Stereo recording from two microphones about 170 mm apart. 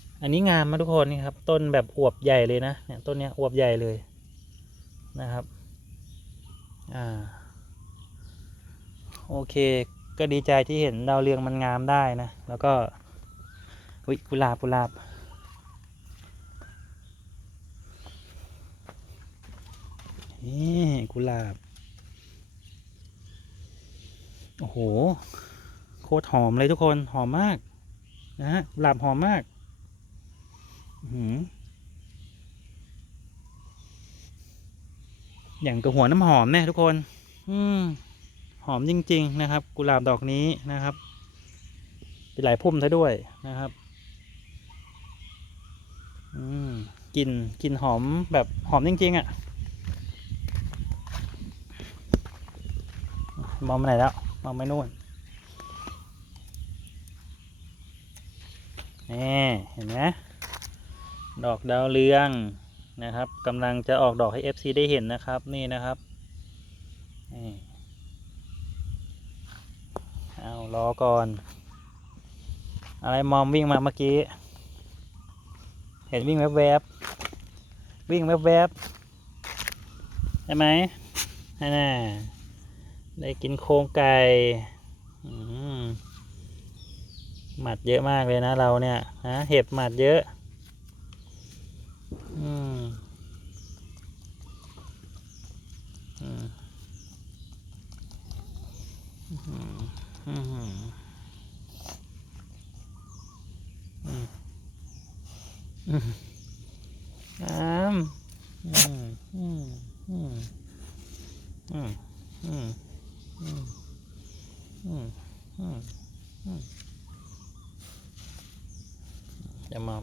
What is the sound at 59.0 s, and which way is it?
Speech, 10° right (ahead or behind).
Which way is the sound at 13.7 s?
Centre (ahead or behind).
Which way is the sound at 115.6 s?
5° right (ahead or behind).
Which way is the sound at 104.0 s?
Centre (ahead or behind).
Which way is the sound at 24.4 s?
50° left (ahead or behind).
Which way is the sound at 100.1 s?
5° right (ahead or behind).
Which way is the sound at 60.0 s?
15° right (ahead or behind).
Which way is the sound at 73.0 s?
15° right (ahead or behind).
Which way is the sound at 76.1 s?
10° right (ahead or behind).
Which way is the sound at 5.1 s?
10° right (ahead or behind).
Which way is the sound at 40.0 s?
45° left (ahead or behind).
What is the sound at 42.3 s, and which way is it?
Speech, 25° left (ahead or behind).